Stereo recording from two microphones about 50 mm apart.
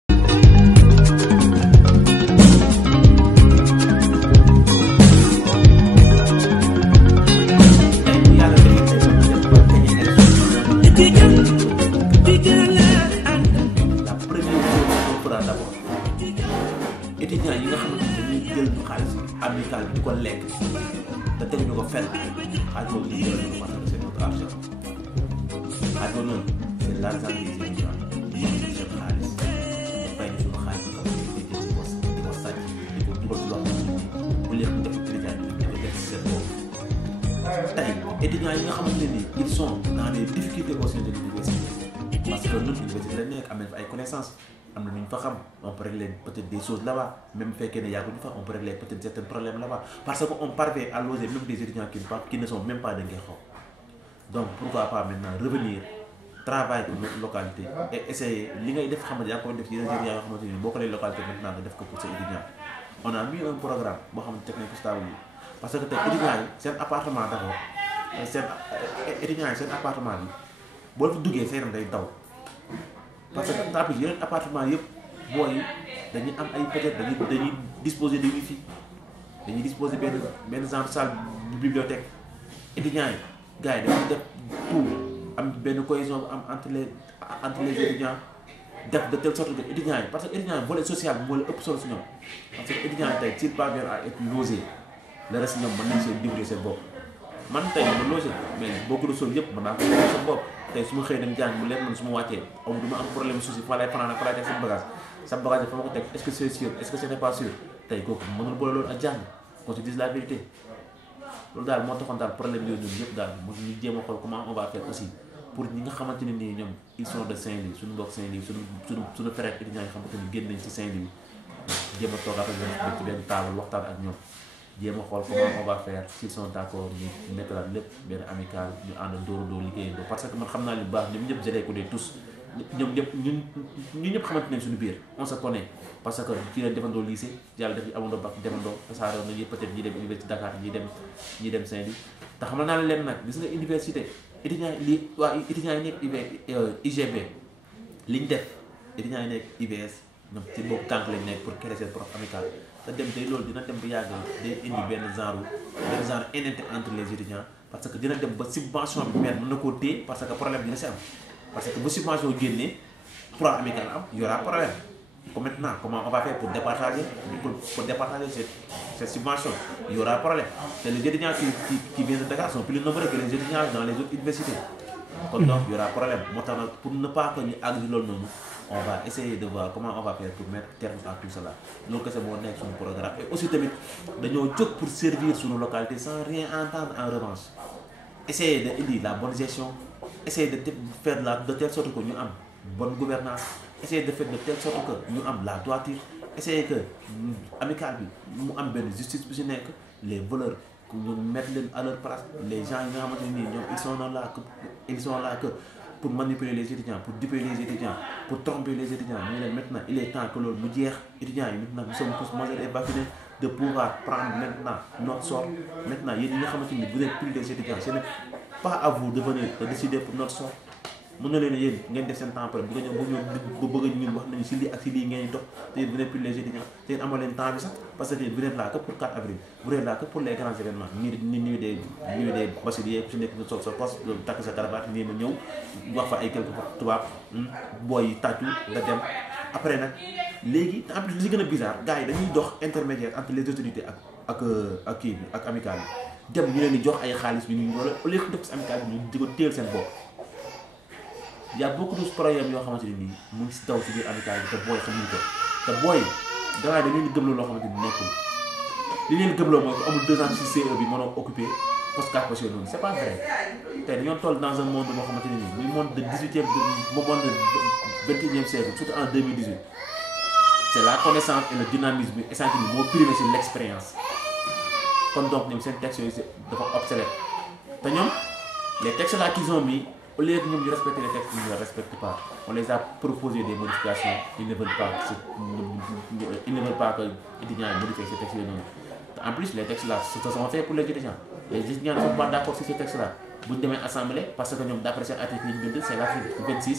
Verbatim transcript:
étudiants yi nga xamante ne dañuy jël xaalis amical bi di ko lekk te teg ñu ko fenn xaalis boobu ñu jël ñu parce que c'est notre argent xaalis boobu noonu c'est l'argent des étudiants ñu jël xaalis ñu fay suñu xaalis nga xam ne di ko di ko sàcc di ko dugal loo xam ne bu leen def étudiant yi di ko def seen bopp tey étudiants yi nga xamante ne ils sont dans des difficultés au sein de l'université parce que ñun université la nekk am nañ fa ay connaissances am na ñu fa xam on peut régler peut-être des choses là-bas même fekkee ne yàgguñu fa on peut régler peut-être certains problèmes là-bas parce que on parvient à loger même des étudiants qui ne pas qui ne sont même pas de Ngexo donc pourquoi pas maintenant revenir travailler pour notre localité et essayer li ngay def xamante yaa ngi ko def ci yeneen étudiants yoo xamante ni boo ko lay localité maintenant nga def ko pour sa étudiant on a mis un programme boo xamante technique stable yi parce que tey étudiants yi seen appartement d'abord seen étudiants yi seen appartement bi boo fi duggee sa yaram day daw parce que tapis yeneen appartement yëpp booy yi dañuy am ay peut-être dañuy dañuy disposer de wifi dañuy disposer benn benn genre salle bibliothèque étudiants yi gars yi dañuy def tout am benn cohésion am entre les entre les étudiants def de telle sorte que étudiants yi parce que étudiants yi volet social bi moo la ëpp solo si ñoom parce que étudiants yi tey s'ils parviennent à être logés le reste ñoom mën nañ seen débrouiller seen bopp man tey ma logé mais beaucoup de choses yëpp mën naa ko def sa bopp tey su ma xëy dem jàng mu leen man su ma wàccee am du ma am problème souci fa lay fanaan fa lay teg sa bagage sa bagage fa ma ko teg est-ce que c'est sûr est-ce que ce n'est pas sûr tey kooku mënul boole loolu ak jàng qu'on se dise la vérité loolu daal moo taxoon daal problème yooyu ñun yëpp daal mu ñu jéem a xool comment on va faire aussi pour ñi nga xamante ne nii ñoom ils sont de Saint-Louis suñu mbokk Saint-Louis suñu suñu suñu frère étudiants yi xamante ni génn nañ ci Saint-Louis jéem a toog ak ñoom ci benn table waxtaan ak ñoom jéem a xool comment on va faire s'ils sont d'accord ñu nekk daal lépp benn amical ñu ànd dóor dóor liggéeyandoo parce que man xam naa li bu baax ñoom ñëpp jëlee ko de tous ñoom ñëpp ñun ñu ñëpp xamante nañ suñu biir on se connaît parce que ci leen defandoo lycée yàlla def ñu amandoo bac defandoo tasaaroo na yëpp peut-être ñi dem université Dakar ñi dem ñi dem Saint-Louis te xam naa leen nag gis nga université étudiants yi li waa étudiants yi nekk I G B li ñu def étudiants yi nekk I B S ñoom ci boobu tànk lañ nekk pour créer seen prof amical te dem day loolu dina dem ba yàgg day indi benn genre benn genre inerte entre les étudiants parce que dina dem ba subvention bi maire mën na koo téye parce que problème dina si am parce que bu subvention génnee prof amical am y aura problème comme maintenant comment on va faire pour départager pour, pour départager cette, cette subvention y aura problème te les étudiants qui, qui, qui viennent de Dakar sont plus nombreux que les étudiants dans les autres universités kon donc y aura problème moo tax nag pour ne pas que ñu àgg loolu noonu on va essayer de voir comment on va faire pour mettre terme à tout cela loolu kese moo nekk suñu programme et aussi tamit dañoo jóg pour servir suñu localité sans rien entendre en revanche essayer de indi la bonne gestion essayer de faire la de telle sorte que ñu am bonne gouvernance essayer de faire de telle sorte que ñu am la droiture essayer que amical bi mu am benn justice bu si nekk les voleurs ñu mettre leen à leur place les gens yi nga xamante ne nii ñoom ils sont là que ils sont là que pour manipuler les étudiants pour duper les étudiants pour tromper les étudiants ñu leen maintenant il est temps que loolu mu jeex étudiants yi maintenant nous sommes tous majeurs et vaccinés de pouvoir prendre maintenant notre sort maintenant yéen ñi nga xamante ni vous êtes plus des étudiants ce n'est pas à vous de venir de décider pour notre sort mën na leen yéen ngeen def seen temps pare bu nga ñëw bu bëgg ñun wax nañu si lii ak si lii ngeen dox te yéen vous n'êtes plus les étudiants te yéen amoo leen temps bi sax parce que vous n'êtes là que pour quatre avril vous n'êtes là que pour les grands événements nii ni nuyu des nuyu des bacheliers ku si nekk nga sol sa poste takk sa cravate nii ma ñëw wax fa ay quelques tubaab booy yi tàccu nga dem après nag léegi en plus li gën a bizarre gars yi dañuy dox intermédiaire entre les autorités ak ak ak kii bi ak amical bi dem ñu leen di jox ay xaalis bi ñu wala au lieu que def si amical bi ñu di ko téel seen bopp y a beaucoup de problèmes yoo xamante ne nii mu ngi si daw si biir amical bi te booy xamuñ ko te booy gars yi dañ leen di gëmloo loo xamante ni nekkul li leen gëmloo mooy ko amul deux ans si C E bi mënoo occupé poste quatre postes noonu c'est pas vrai tey dañoo toll dans un monde boo xamante ne nii muy monde de dix-huitième ba monde de vingt et unième siècle surtout en deux mille dix-huit c'est la connaissance et le dynamisme bi essentiel moo primé sur l'expérience kon donc ñoom seen textes yooyu dafa obsolète te ñoom les textes là qu'ils ont mis au lieu que ñoom ñu respecter les textes ils ne les respectent pas on les a proposé des modifications ils ne veulent pas ils ne veulent pas que étudiants modifient ces textes là en plus les textes là ce sont faits pour les étudiants les étudiants ne sont pas d'accord sur ces textes là bu ñu demee assemblée parce que ñoom d'après seen article yi ñu bind c'est l'article vingt-six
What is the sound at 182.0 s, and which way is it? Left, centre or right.
A man's voice, centre.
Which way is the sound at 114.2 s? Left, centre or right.
Centre.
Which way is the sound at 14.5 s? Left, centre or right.
Centre.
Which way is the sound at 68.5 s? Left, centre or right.
Centre.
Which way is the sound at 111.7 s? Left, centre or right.
Centre.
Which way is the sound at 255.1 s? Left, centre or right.
Centre.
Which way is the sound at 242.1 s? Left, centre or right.
Centre.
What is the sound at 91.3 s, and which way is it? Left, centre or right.
Speech, centre.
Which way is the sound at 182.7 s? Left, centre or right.
Centre.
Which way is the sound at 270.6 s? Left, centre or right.
Centre.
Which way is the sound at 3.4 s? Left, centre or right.
Right.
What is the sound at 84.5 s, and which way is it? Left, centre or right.
Music, centre.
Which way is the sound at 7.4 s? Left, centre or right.
Right.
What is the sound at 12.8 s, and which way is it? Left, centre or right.
Music, right.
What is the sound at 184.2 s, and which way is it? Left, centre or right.
Speech, centre.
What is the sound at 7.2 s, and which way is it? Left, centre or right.
Music, right.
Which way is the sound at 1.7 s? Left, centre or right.
Right.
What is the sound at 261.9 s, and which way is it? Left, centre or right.
Speech, centre.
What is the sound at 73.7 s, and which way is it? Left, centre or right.
Speech, centre.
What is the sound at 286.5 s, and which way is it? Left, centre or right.
A man's voice, centre.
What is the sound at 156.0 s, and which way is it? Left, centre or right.
A man's voice, centre.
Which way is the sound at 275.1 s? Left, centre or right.
Centre.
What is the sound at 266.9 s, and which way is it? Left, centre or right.
A child's voice, centre.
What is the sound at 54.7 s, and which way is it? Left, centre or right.
A man's voice, centre.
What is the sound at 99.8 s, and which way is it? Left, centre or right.
Speech, centre.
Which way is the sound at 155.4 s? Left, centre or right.
Centre.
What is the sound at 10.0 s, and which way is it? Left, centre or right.
Music, right.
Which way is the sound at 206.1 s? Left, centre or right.
Centre.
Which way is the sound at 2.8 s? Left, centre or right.
Right.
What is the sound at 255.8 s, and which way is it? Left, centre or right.
Speech, centre.